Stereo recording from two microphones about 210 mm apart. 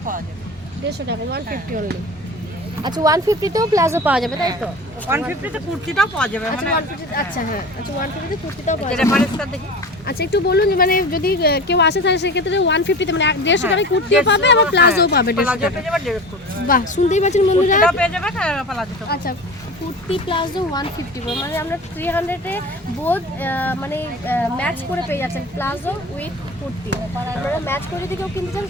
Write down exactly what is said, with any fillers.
পাওয়া যাবে দেড়শো টাকা ওয়ান ফিফটি অনলি। আচ্ছা ওয়ান ফিফটিতেও প্লাজো পাওয়া যাবে তাই তো? ওয়ান ফিফটিতে কুর্তিটাও পাওয়া যাবে। আচ্ছা ওয়ান ফিফটি আচ্ছা হ্যাঁ আচ্ছা ওয়ান ফিফটিতে কুর্তিটাও পাওয়া যাবে। রেফারেন্সটা দেখি। আচ্ছা একটু বলুন মানে যদি কেউ আসে তাহলে সেক্ষেত্রে ওয়ান ফিফটিতে মানে দেড়শো টাকায় কুর্তিও পাবে আবার প্লাজোও পাবে দেড়শো টাকা। বাহ শুনতেই পাচ্ছেন বন্ধুরা কুর্তিটাও পেয়ে যাবে না প্লাজোটা। আচ্ছা কুর্তি প্লাজো ওয়ান ফিফটি মানে আমরা থ্রি হান্ড্রেডে বোথ মানে ম্যাচ করে পেয়ে যাচ্ছেন প্লাজো উইথ কুর্তি। আপনারা ম্যাচ করে যদি কেউ কিনতে চান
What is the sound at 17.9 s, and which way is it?
Speech, 5° left (ahead or behind).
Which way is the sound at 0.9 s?
50° right (ahead or behind).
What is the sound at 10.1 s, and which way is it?
Speech, 50° left (ahead or behind).